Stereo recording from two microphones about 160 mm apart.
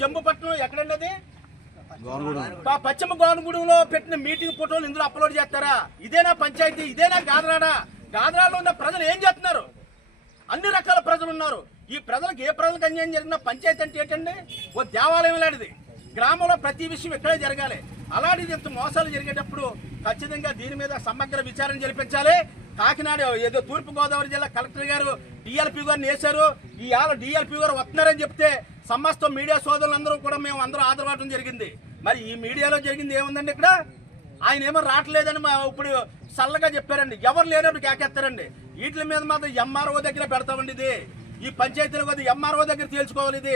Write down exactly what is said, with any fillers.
జంబుపట్నం ఎక్కడండి? పశ్చిమ గోనుగూడెంలో పెట్టిన మీటింగ్ ఫోటోలు ఇందులో అప్లోడ్ చేస్తారా? ఇదేనా పంచాయతీ? ఇదేనా గాదరాడా? గాదరాలో ఉన్న ప్రజలు ఏం చేస్తున్నారు? అన్ని రకాల ప్రజలు ఉన్నారు. ఈ ప్రజలకు ఏ ప్రజలకు అన్యాయం జరిగినా పంచాయతీ అంటే ఏంటండి? ఓ దేవాలయం లాంటిది. గ్రామంలో ప్రతి విషయం ఇక్కడే జరగాలి. అలాంటిది ఇంత మోసాలు జరిగేటప్పుడు ఖచ్చితంగా దీని మీద సమగ్ర విచారణ జరిపించాలి. కాకినాడ ఏదో తూర్పుగోదావరి జిల్లా కలెక్టర్ గారు డిఎల్పీ గారిని వేశారు. ఈ ఆల డిఎల్పీ గారు వస్తున్నారని చెప్తే సమస్త మీడియా సోదరులందరూ కూడా మేము అందరూ ఆదరవడం జరిగింది. మరి ఈ మీడియాలో జరిగింది ఏముందండి? ఇక్కడ ఆయన ఏమో రావట్లేదని ఇప్పుడు చల్లగా చెప్పారండి. ఎవరు లేనప్పుడు కేకేస్తారండి. వీటి మీద మాత్రం ఎంఆర్ఓ దగ్గర పెడతామండి. ఇది ఈ పంచాయతీలో ఎంఆర్ఓ దగ్గర తేల్చుకోవాలి. ఇది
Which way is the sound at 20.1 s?
35° left (ahead or behind).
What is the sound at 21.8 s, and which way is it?
A man's voice, 35° left (ahead or behind).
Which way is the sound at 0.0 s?
35° left (ahead or behind).